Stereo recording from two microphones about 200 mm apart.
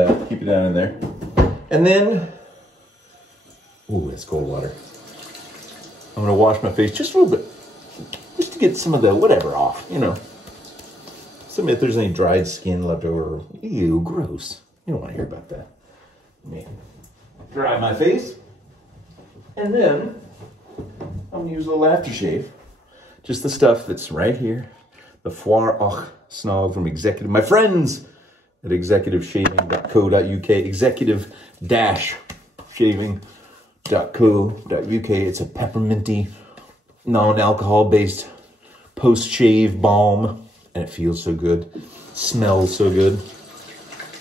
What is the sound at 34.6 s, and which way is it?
Speech, 15° right (ahead or behind).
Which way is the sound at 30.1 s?
15° right (ahead or behind).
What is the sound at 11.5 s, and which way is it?
Speech, 5° right (ahead or behind).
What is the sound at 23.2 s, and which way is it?
Speech, 5° right (ahead or behind).